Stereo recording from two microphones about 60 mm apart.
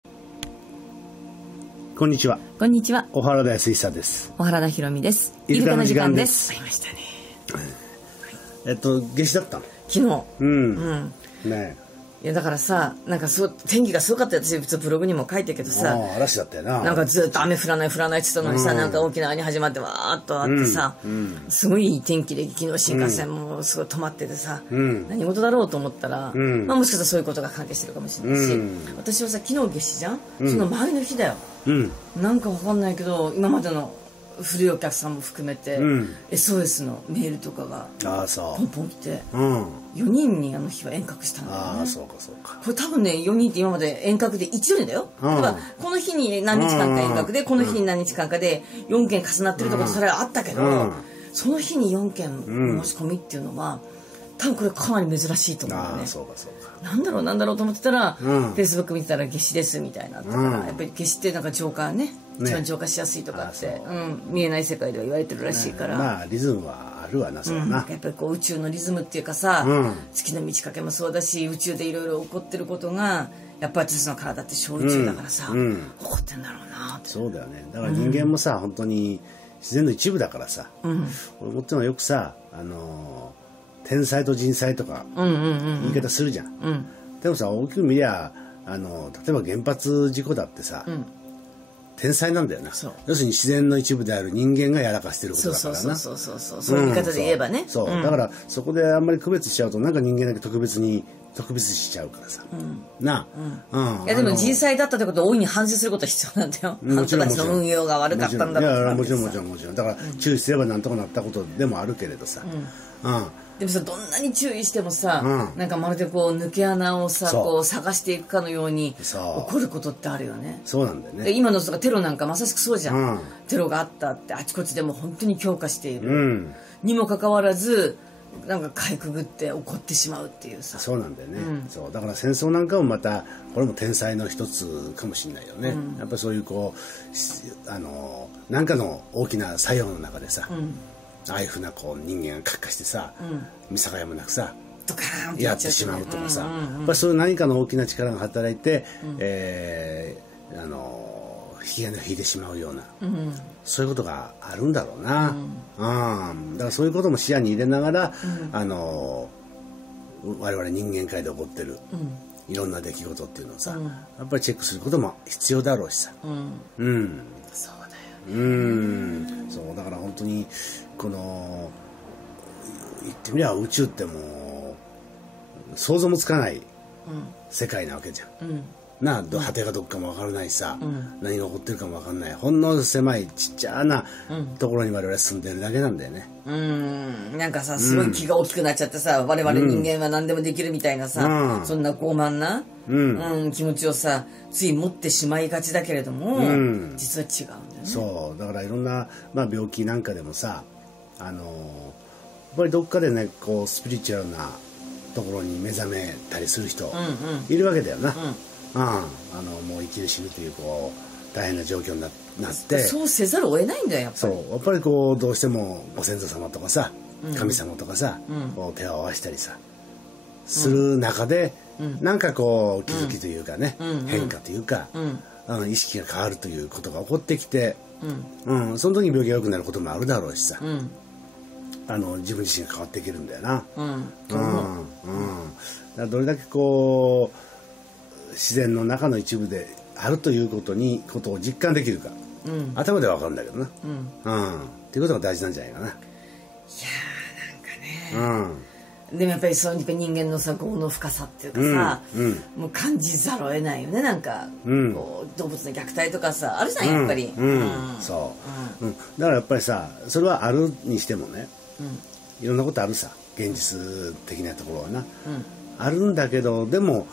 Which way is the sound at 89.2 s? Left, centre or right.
Left.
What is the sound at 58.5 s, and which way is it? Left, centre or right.
Speech, centre.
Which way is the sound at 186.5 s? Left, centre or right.
Centre.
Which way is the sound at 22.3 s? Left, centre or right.
Centre.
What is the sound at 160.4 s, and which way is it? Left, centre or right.
Speech, left.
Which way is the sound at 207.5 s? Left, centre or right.
Left.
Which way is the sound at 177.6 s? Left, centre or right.
Left.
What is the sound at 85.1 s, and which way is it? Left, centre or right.
Music, right.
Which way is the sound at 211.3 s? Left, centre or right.
Left.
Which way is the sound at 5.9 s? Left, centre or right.
Right.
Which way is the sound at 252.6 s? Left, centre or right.
Centre.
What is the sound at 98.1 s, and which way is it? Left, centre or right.
A man's voice, left.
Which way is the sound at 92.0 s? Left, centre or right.
Left.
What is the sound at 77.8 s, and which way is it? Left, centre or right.
Speech, left.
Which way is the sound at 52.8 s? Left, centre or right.
Centre.